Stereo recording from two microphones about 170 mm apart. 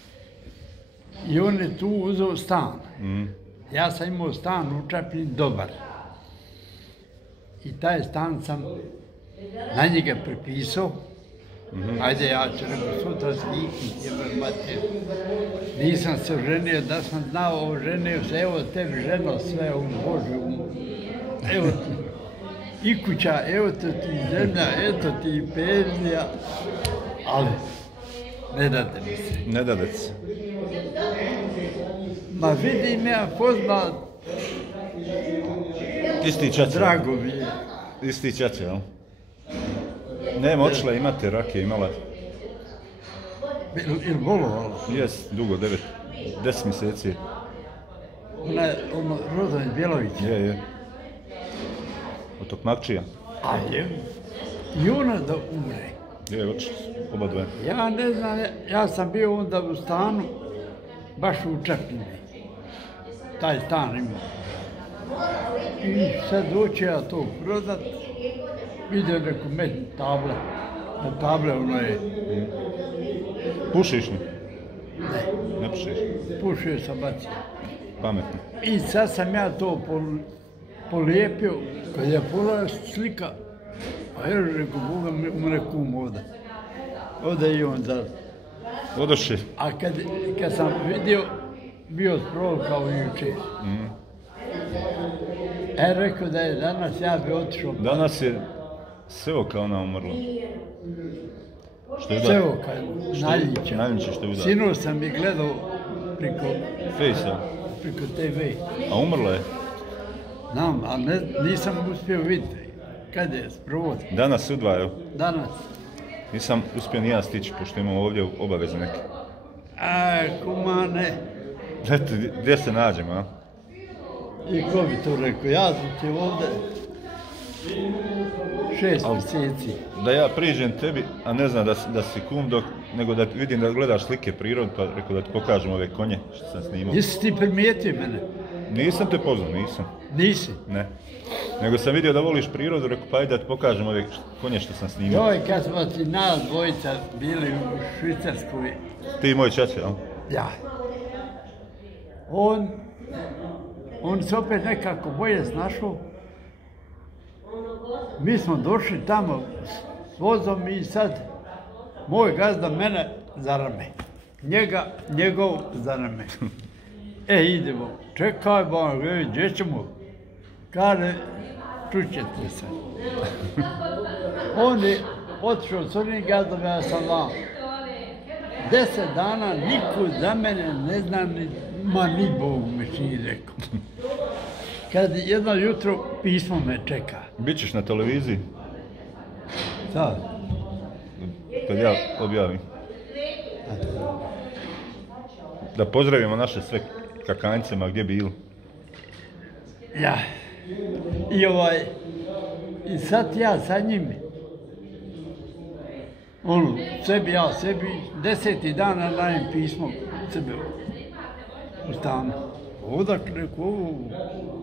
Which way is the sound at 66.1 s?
25° left (ahead or behind).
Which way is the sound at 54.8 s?
20° left (ahead or behind).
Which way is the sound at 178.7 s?
25° left (ahead or behind).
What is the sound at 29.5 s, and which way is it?
Speech, 10° right (ahead or behind).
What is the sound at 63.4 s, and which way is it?
A man's voice, 25° left (ahead or behind).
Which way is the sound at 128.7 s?
20° left (ahead or behind).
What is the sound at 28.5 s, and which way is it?
Speech, 15° left (ahead or behind).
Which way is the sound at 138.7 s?
5° right (ahead or behind).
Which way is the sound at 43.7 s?
20° left (ahead or behind).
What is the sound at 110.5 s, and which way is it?
A man's voice, 20° left (ahead or behind).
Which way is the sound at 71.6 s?
20° left (ahead or behind).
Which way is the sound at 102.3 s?
25° left (ahead or behind).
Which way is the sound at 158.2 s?
20° left (ahead or behind).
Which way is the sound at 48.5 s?
20° left (ahead or behind).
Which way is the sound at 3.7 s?
25° left (ahead or behind).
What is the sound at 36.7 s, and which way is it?
A man's voice, 20° left (ahead or behind).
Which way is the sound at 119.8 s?
25° left (ahead or behind).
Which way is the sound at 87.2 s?
20° left (ahead or behind).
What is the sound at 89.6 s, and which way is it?
A man's voice, 20° left (ahead or behind).